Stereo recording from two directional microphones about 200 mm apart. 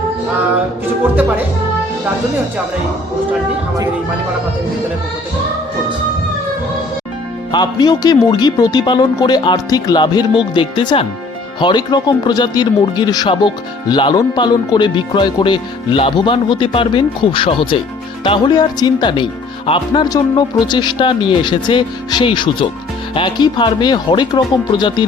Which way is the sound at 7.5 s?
20° left (ahead or behind).